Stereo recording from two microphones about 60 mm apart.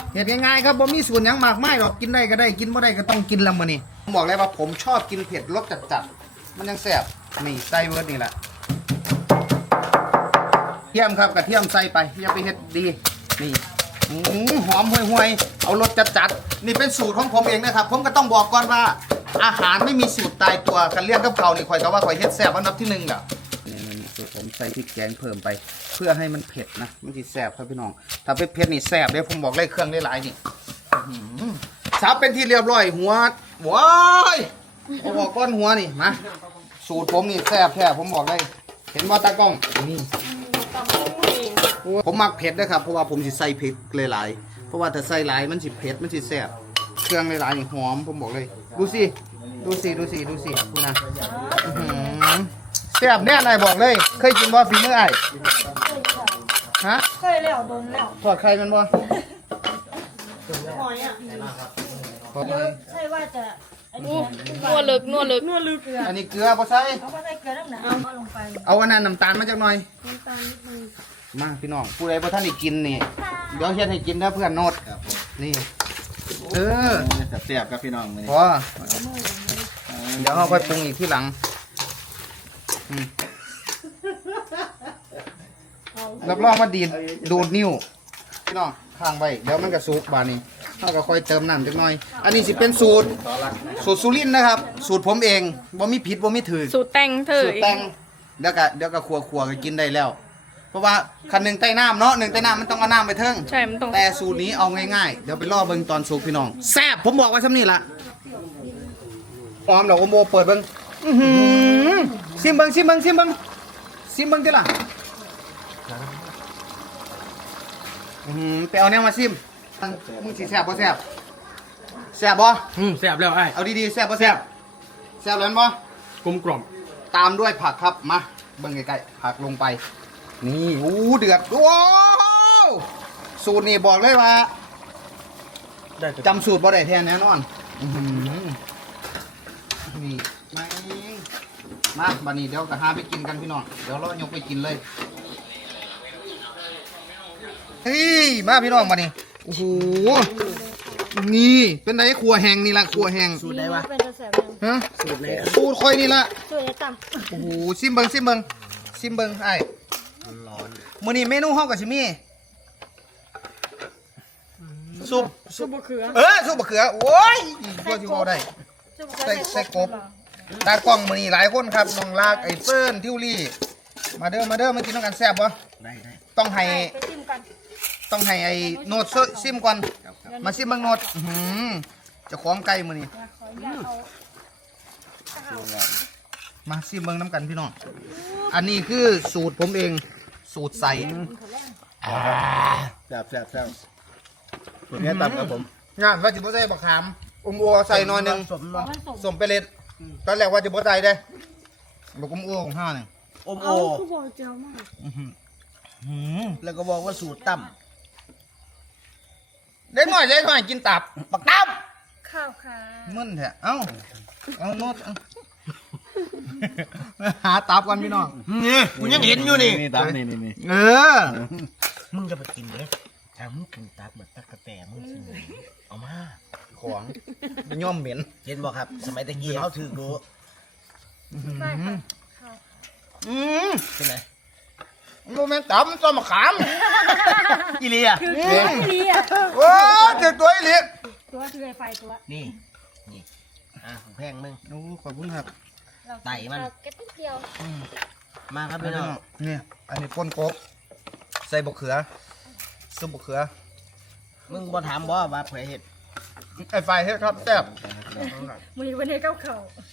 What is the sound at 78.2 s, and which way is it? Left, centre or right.
Stir, centre.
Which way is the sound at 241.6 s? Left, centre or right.
Right.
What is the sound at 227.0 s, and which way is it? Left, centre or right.
Speech, right.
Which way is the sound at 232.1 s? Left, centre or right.
Right.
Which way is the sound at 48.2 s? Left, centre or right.
Centre.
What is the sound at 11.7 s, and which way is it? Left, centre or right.
Chopping, right.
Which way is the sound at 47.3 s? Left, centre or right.
Centre.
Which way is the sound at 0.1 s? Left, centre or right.
Left.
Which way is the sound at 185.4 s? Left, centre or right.
Right.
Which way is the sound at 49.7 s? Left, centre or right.
Centre.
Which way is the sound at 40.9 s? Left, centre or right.
Centre.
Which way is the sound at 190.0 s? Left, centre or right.
Right.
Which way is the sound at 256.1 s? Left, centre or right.
Right.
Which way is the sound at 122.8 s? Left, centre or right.
Right.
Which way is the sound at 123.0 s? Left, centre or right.
Right.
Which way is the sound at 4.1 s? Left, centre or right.
Centre.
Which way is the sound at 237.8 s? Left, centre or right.
Centre.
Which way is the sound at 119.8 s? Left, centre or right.
Centre.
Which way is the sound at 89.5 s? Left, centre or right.
Right.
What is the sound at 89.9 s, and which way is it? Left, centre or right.
Speech, right.